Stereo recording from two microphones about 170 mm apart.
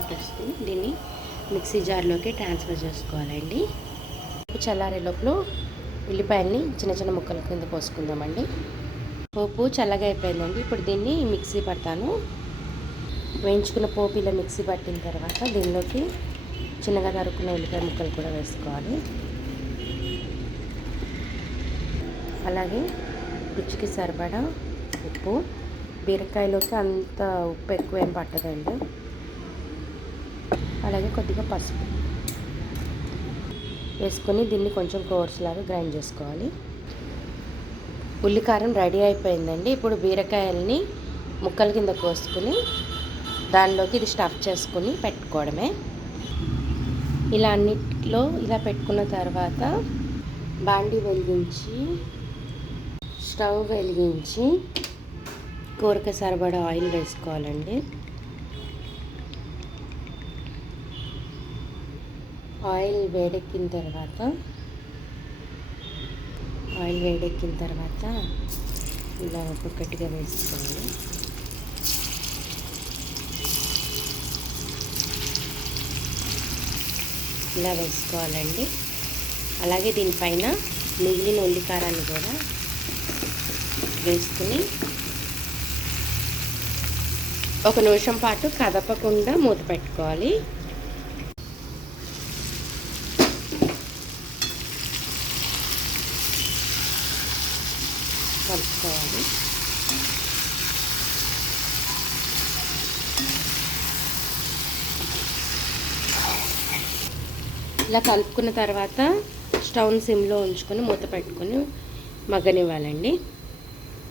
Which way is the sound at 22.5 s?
10° left (ahead or behind).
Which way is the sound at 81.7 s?
Centre (ahead or behind).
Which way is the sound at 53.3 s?
20° left (ahead or behind).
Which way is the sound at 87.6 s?
Centre (ahead or behind).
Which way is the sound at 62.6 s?
30° left (ahead or behind).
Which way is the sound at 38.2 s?
Centre (ahead or behind).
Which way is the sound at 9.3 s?
5° left (ahead or behind).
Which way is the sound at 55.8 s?
10° left (ahead or behind).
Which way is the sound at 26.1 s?
15° left (ahead or behind).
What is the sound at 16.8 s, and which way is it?
Speech, 10° left (ahead or behind).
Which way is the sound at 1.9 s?
15° left (ahead or behind).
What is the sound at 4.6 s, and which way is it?
A woman's voice, centre (ahead or behind).